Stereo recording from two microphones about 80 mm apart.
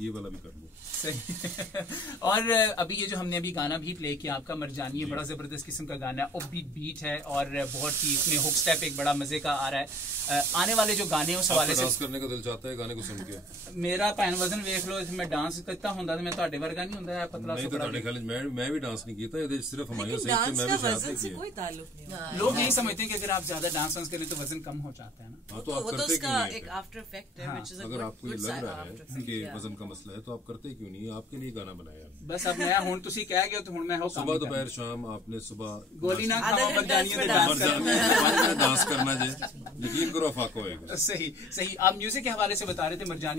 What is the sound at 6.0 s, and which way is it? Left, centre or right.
Speech, left.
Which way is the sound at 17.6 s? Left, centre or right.
Centre.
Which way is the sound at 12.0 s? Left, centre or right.
Right.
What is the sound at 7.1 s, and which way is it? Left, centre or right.
Speech, centre.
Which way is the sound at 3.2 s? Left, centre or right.
Left.